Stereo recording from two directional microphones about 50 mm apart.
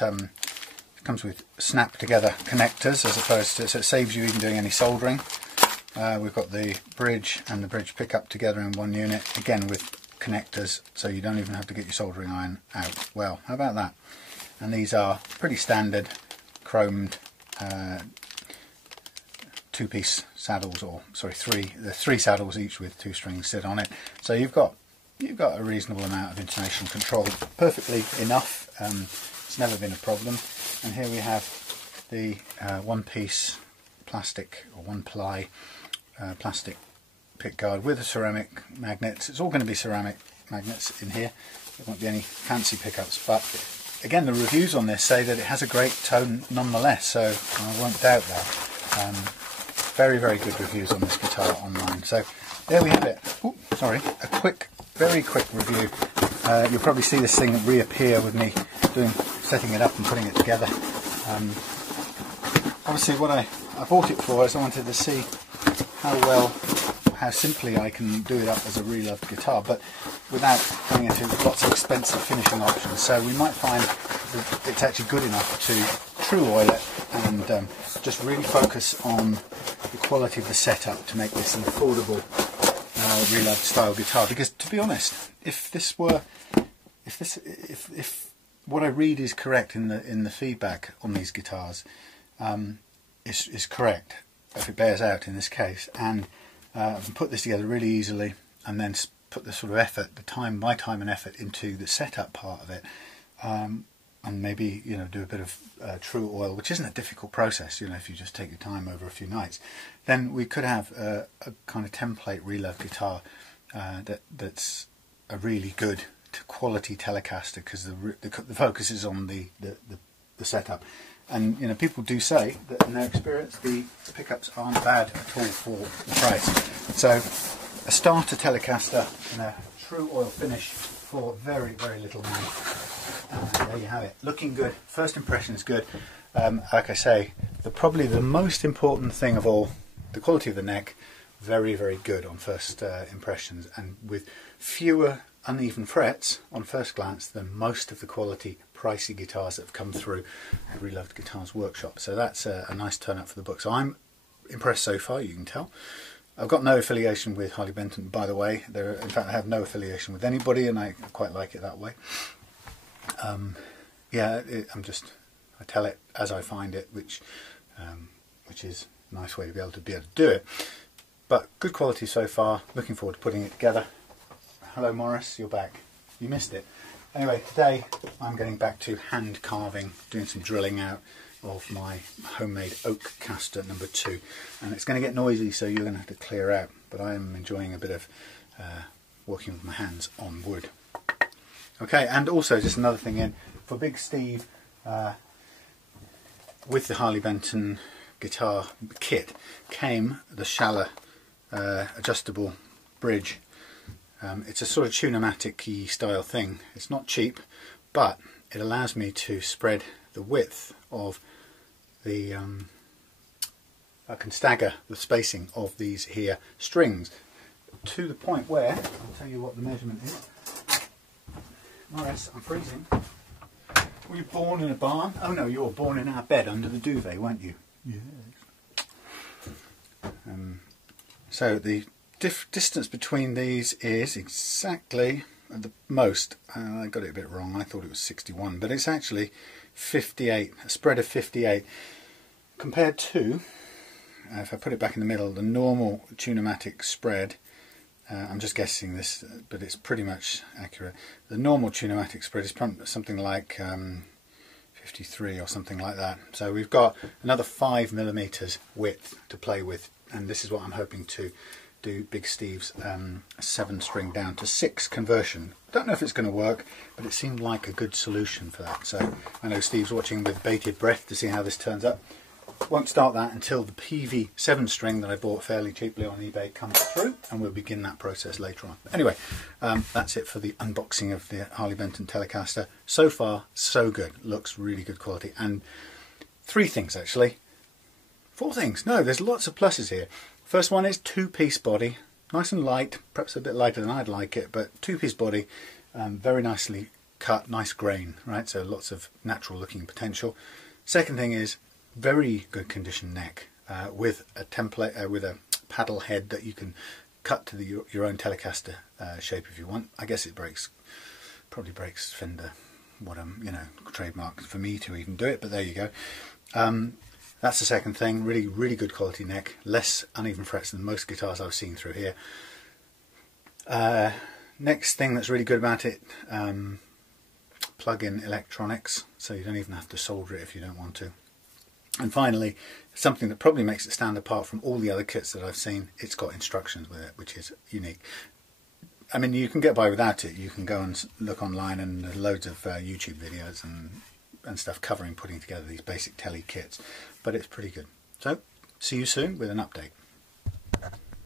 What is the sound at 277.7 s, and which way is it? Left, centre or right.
Speech, centre.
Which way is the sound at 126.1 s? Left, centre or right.
Centre.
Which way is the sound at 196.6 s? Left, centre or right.
Centre.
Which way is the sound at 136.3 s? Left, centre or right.
Centre.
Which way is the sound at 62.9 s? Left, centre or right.
Centre.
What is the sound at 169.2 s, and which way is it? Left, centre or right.
Speech, centre.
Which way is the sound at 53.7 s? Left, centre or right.
Centre.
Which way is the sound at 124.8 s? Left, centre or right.
Right.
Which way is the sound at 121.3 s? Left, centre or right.
Centre.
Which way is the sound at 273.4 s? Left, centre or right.
Centre.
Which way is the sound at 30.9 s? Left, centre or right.
Centre.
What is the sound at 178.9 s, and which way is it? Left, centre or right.
Speech, centre.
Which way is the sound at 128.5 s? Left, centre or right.
Right.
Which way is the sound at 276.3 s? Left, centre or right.
Right.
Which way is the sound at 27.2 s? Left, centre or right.
Left.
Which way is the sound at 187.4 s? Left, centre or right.
Centre.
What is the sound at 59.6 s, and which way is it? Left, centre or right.
Speech, centre.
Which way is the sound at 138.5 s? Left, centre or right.
Centre.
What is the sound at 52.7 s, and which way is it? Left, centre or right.
Speech, centre.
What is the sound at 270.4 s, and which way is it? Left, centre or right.
Speech, centre.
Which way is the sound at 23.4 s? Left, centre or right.
Centre.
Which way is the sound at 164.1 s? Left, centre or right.
Centre.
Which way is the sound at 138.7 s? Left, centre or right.
Centre.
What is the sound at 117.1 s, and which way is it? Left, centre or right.
Speech, centre.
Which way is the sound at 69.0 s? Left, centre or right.
Centre.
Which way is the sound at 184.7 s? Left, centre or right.
Centre.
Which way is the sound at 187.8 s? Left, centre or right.
Centre.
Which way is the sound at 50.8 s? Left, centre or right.
Right.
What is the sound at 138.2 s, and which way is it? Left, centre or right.
Speech, centre.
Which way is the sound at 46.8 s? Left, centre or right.
Centre.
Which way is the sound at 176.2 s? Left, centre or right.
Centre.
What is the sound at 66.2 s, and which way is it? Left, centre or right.
Speech, centre.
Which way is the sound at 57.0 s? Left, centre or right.
Right.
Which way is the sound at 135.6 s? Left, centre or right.
Centre.